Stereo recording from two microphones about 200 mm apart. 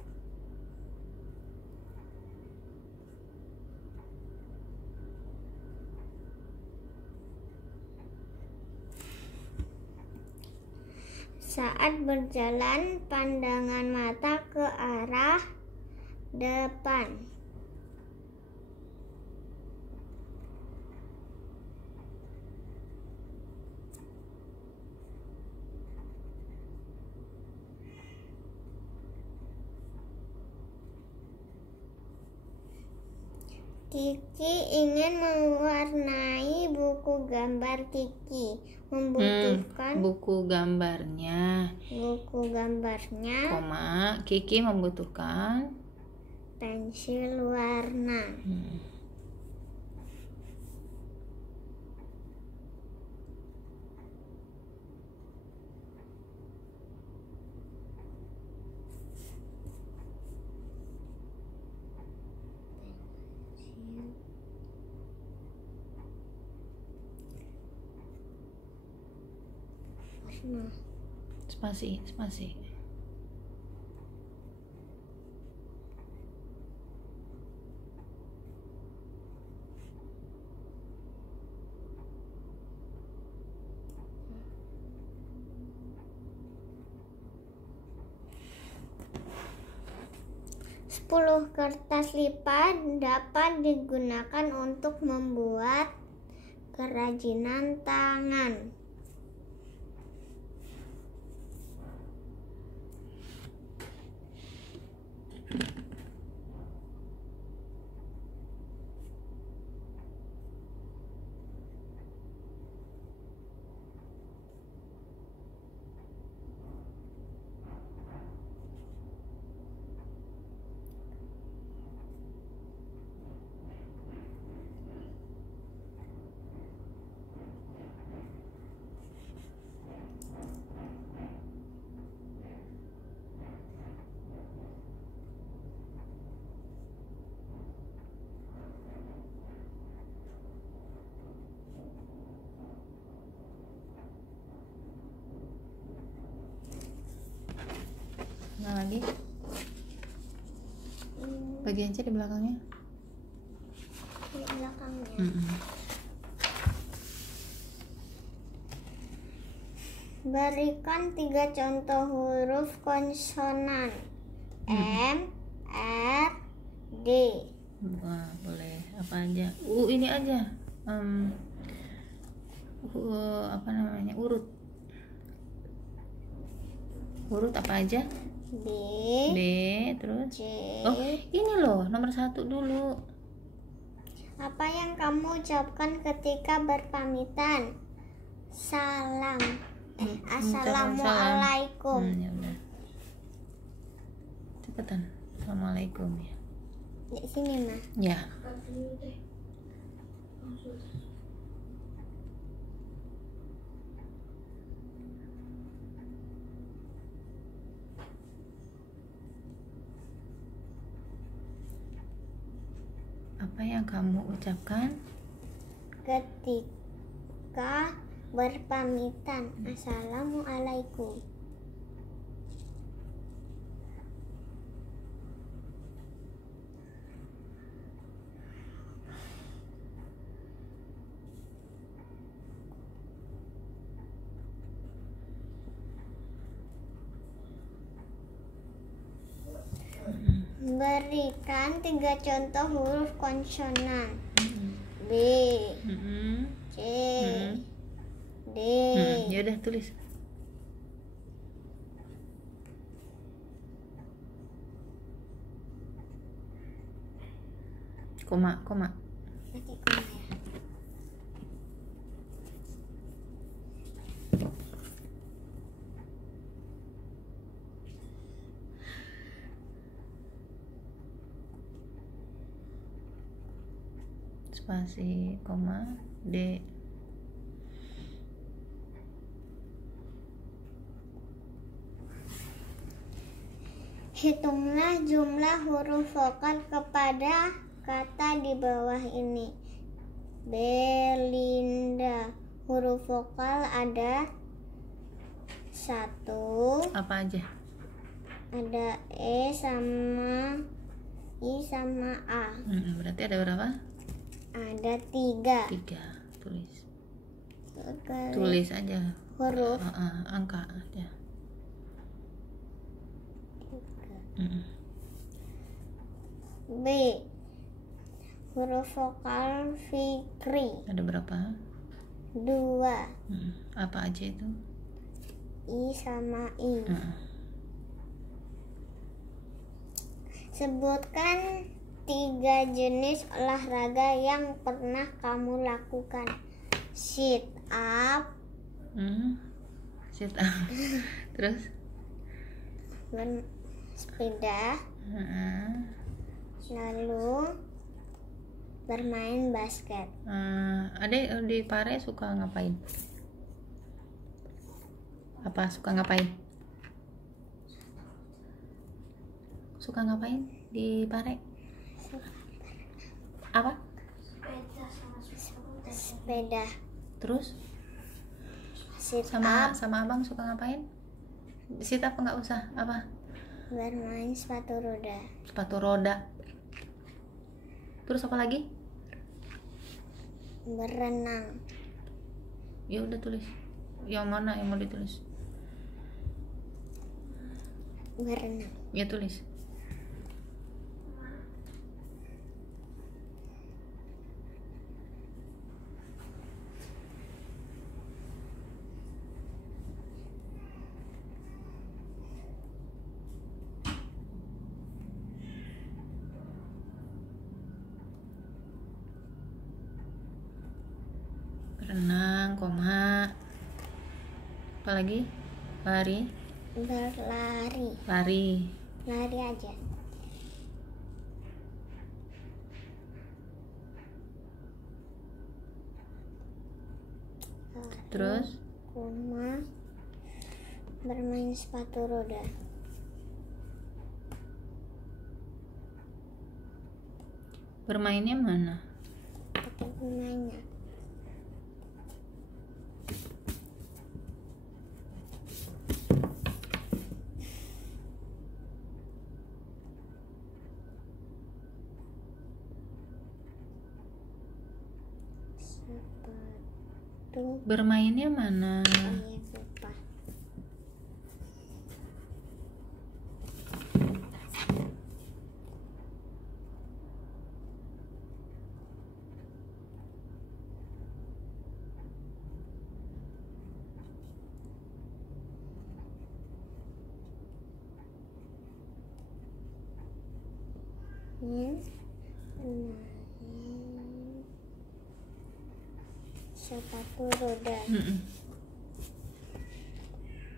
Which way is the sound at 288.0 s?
35° left (ahead or behind).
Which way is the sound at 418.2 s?
55° right (ahead or behind).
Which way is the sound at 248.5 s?
40° left (ahead or behind).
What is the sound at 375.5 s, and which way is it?
A woman's voice, centre (ahead or behind).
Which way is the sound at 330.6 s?
40° left (ahead or behind).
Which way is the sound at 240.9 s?
40° left (ahead or behind).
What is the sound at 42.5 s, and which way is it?
Child singing, 40° left (ahead or behind).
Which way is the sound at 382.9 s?
Centre (ahead or behind).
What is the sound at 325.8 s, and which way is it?
Speech, 35° left (ahead or behind).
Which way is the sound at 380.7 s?
40° left (ahead or behind).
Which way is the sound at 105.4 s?
30° right (ahead or behind).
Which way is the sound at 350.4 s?
5° right (ahead or behind).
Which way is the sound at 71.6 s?
10° right (ahead or behind).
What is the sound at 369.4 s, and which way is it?
A woman's voice, 40° left (ahead or behind).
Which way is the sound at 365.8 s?
40° left (ahead or behind).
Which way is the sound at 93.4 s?
35° left (ahead or behind).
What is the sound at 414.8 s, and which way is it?
A woman's voice, 5° right (ahead or behind).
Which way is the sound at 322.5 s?
40° left (ahead or behind).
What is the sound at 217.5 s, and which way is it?
A child's voice, 40° left (ahead or behind).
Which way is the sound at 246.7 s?
40° left (ahead or behind).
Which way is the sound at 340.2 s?
10° right (ahead or behind).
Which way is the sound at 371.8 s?
Centre (ahead or behind).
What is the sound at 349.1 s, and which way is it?
A child's voice, 40° left (ahead or behind).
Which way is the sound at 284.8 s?
45° left (ahead or behind).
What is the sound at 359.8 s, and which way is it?
A woman's voice, 5° right (ahead or behind).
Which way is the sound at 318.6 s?
40° left (ahead or behind).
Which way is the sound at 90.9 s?
35° left (ahead or behind).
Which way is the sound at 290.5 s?
35° left (ahead or behind).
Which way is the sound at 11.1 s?
35° left (ahead or behind).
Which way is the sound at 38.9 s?
45° left (ahead or behind).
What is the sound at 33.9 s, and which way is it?
Child singing, 35° left (ahead or behind).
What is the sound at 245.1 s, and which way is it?
A child's voice, 40° left (ahead or behind).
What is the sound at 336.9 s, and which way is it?
A child's voice, 40° left (ahead or behind).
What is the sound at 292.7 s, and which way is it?
A child's voice, 40° left (ahead or behind).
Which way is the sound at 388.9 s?
5° right (ahead or behind).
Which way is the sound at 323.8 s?
5° right (ahead or behind).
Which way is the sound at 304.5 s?
40° left (ahead or behind).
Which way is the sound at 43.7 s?
5° right (ahead or behind).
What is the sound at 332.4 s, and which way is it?
A child's voice, 35° left (ahead or behind).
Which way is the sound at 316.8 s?
35° left (ahead or behind).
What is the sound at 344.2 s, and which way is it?
A child's voice, 35° left (ahead or behind).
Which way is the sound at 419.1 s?
40° left (ahead or behind).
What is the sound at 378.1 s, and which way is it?
A woman's voice, centre (ahead or behind).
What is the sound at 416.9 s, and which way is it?
Speech, 40° left (ahead or behind).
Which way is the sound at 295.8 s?
40° left (ahead or behind).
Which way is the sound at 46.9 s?
40° left (ahead or behind).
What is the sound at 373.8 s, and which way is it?
A woman's voice, 40° left (ahead or behind).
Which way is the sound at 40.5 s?
5° right (ahead or behind).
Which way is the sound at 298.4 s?
35° left (ahead or behind).